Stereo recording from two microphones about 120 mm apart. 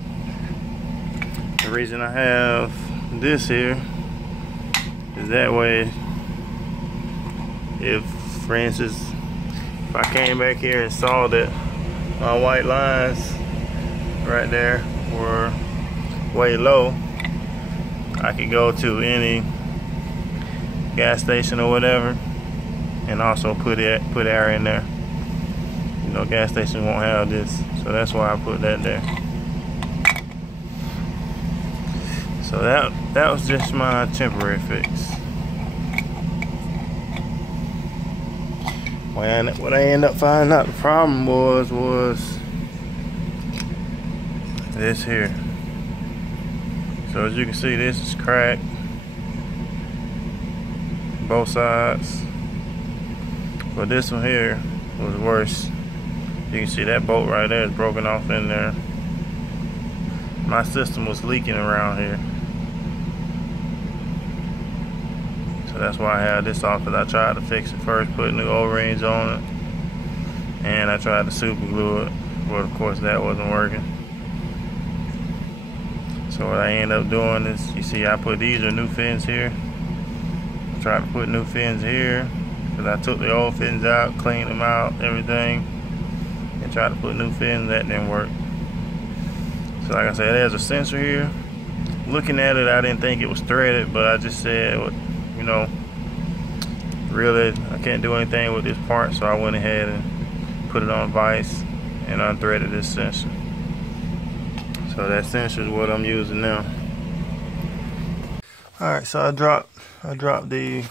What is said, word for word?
The reason I have this here is that way, if for instance, if I came back here and saw that my white lines right there were way low, I could go to any gas station or whatever and also put it put air in there. You know, gas stations won't have this, so that's why I put that there. So that that was just my temporary fix. When what I ended up finding out the problem was was this here. So as you can see, this is cracked, both sides. But this one here was worse. You can see that bolt right there is broken off in there. My system was leaking around here, so that's why I had this off, because I tried to fix it first, put new O-rings on it, and I tried to super glue it, but of course that wasn't working. So what I end up doing is, you see I put these are new fins here. I tried to put new fins here, because I took the old fins out, cleaned them out, everything, and tried to put new fins. That didn't work. So like I said, there's a sensor here. Looking at it, I didn't think it was threaded, but I just said, you know, really I can't do anything with this part, so I went ahead and put it on vise and unthreaded this sensor. So that sensor is what I'm using now. Alright, so I dropped I dropped the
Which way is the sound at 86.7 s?
20° left (ahead or behind).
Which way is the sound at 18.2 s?
10° left (ahead or behind).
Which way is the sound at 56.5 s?
15° left (ahead or behind).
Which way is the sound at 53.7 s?
25° left (ahead or behind).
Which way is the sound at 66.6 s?
20° left (ahead or behind).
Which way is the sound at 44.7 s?
15° left (ahead or behind).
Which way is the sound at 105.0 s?
25° left (ahead or behind).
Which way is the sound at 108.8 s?
15° left (ahead or behind).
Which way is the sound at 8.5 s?
Centre (ahead or behind).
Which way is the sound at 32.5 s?
15° left (ahead or behind).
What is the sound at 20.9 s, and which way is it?
Speech, 15° left (ahead or behind).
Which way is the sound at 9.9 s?
25° left (ahead or behind).